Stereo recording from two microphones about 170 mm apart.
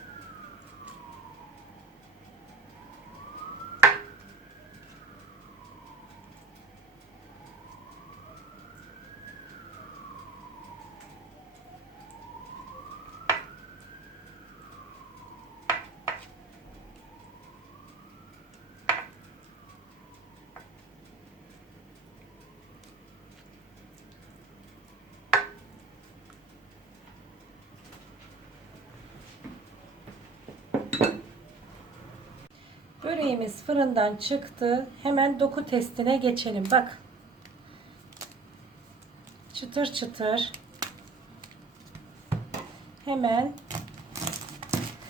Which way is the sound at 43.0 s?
30° right (ahead or behind).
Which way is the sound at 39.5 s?
30° right (ahead or behind).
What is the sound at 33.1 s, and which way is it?
A woman's voice, 35° right (ahead or behind).